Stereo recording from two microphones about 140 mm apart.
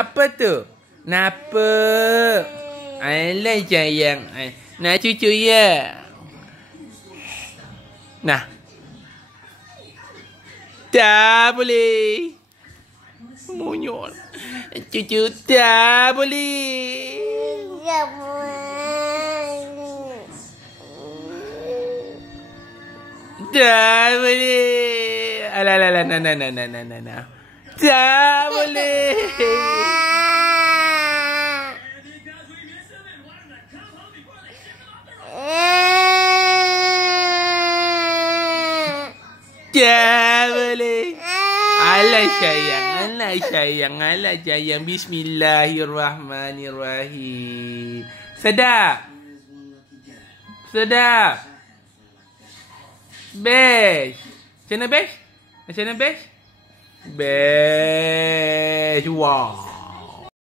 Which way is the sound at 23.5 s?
10° left (ahead or behind).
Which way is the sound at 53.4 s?
10° left (ahead or behind).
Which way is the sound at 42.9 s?
15° left (ahead or behind).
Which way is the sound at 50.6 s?
10° left (ahead or behind).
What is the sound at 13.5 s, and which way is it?
Speech, 5° right (ahead or behind).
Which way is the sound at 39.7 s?
5° left (ahead or behind).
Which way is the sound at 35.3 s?
5° right (ahead or behind).